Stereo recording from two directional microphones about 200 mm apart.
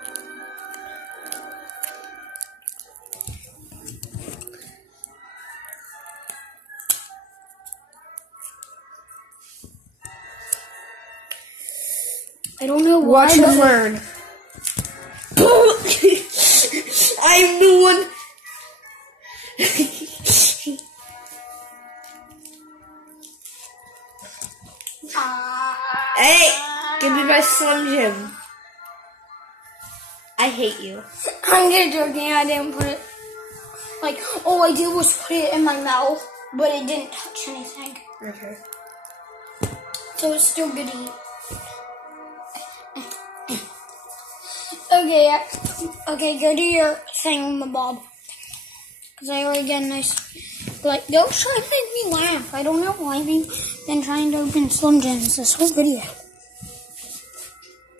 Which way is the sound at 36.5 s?
5° left (ahead or behind).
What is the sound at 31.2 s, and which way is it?
Speech, 10° left (ahead or behind).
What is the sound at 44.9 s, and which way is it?
A child's voice, 25° left (ahead or behind).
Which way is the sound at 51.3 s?
30° left (ahead or behind).